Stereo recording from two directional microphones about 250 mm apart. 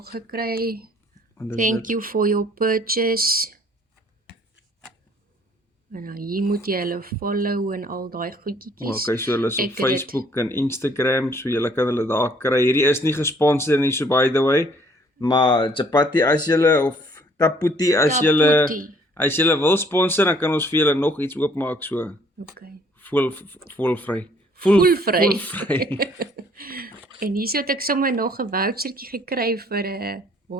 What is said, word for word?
gekry. Thank you for your purchase. En nou hier moet jy hulle follow en al daai goedjies. Okay, so hulle is op Facebook en Instagram, so julle kan hulle daar kry. Hierdie is nie gesponsor nie, so by the way. Maar Chapati as julle of Taputi as julle as julle wil sponsor, dan kan ons vir julle nog iets oopmaak so. Okay. Voel voel vry. Voel vry. En hier het ek sommer nog 'n vouchertjie gekry vir 'n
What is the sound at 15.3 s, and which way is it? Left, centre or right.
Speech, centre.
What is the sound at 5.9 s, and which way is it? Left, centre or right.
Speech, right.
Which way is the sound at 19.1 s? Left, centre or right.
Centre.